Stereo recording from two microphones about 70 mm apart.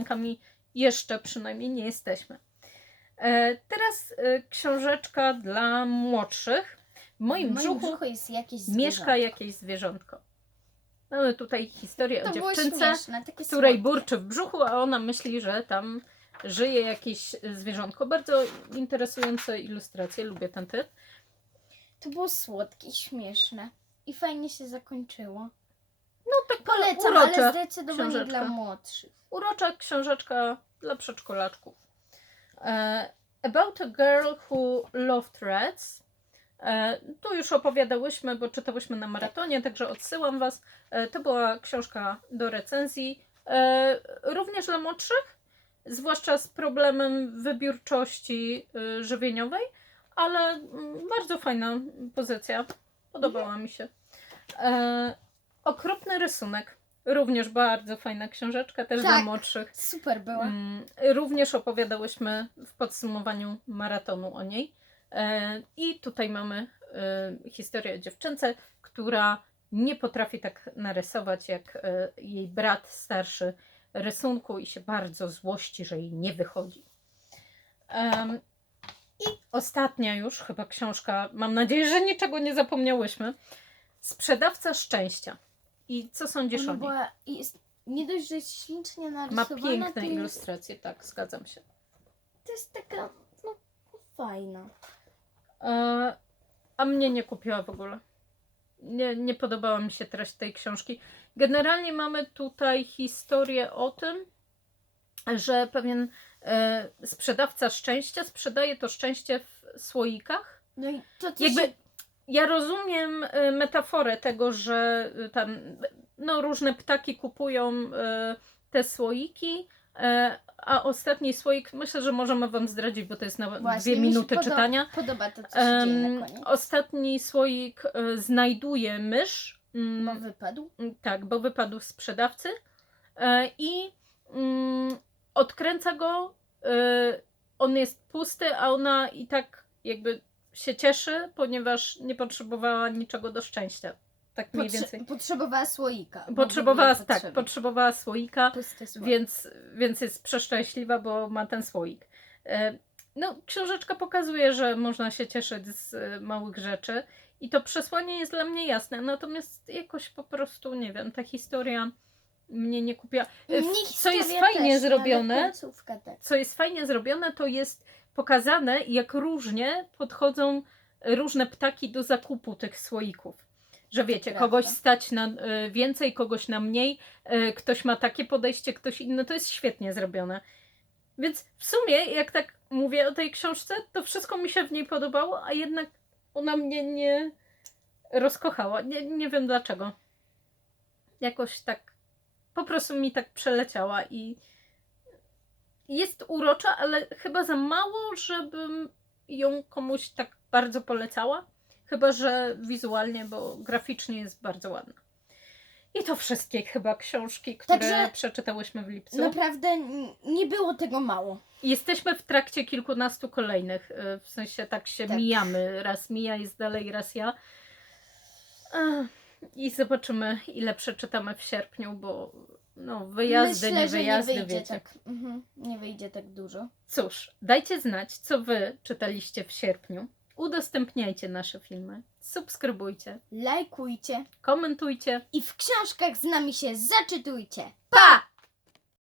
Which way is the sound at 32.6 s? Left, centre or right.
Left.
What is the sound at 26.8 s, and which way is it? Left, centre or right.
A child's voice, right.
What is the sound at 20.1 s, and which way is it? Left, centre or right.
Speech, left.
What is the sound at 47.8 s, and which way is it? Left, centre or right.
A woman's voice, left.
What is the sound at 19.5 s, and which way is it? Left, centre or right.
Speech, left.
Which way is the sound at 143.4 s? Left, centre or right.
Left.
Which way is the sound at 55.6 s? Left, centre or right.
Left.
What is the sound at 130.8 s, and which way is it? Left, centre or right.
Speech, left.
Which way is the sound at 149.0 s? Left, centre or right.
Left.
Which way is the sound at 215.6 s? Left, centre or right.
Left.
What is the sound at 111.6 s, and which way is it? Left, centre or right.
Speech, left.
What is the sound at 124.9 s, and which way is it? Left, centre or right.
Speech, right.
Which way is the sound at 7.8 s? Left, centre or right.
Right.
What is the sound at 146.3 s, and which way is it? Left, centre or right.
Speech, left.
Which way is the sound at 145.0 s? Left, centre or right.
Right.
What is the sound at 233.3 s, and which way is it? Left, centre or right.
Speech, right.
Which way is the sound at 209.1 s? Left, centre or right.
Right.